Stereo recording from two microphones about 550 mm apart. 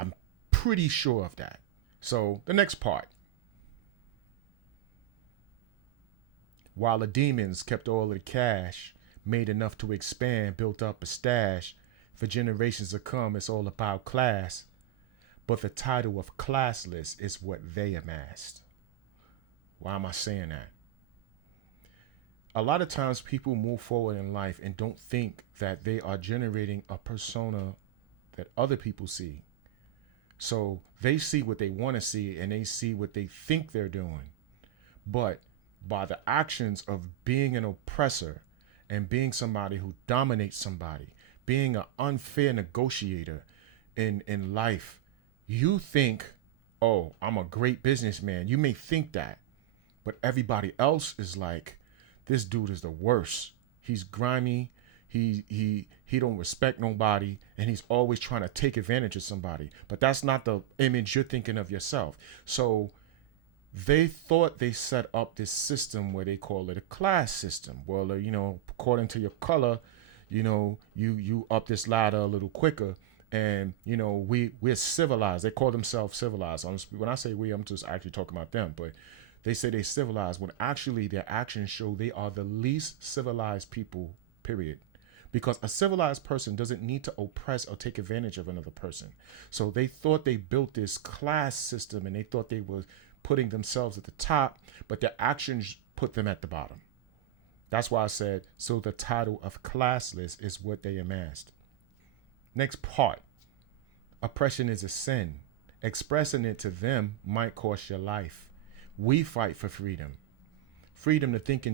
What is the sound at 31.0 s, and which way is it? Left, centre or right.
Speech, right.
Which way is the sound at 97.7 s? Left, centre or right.
Right.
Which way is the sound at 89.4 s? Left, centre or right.
Right.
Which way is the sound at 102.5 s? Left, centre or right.
Right.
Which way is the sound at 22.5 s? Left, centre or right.
Right.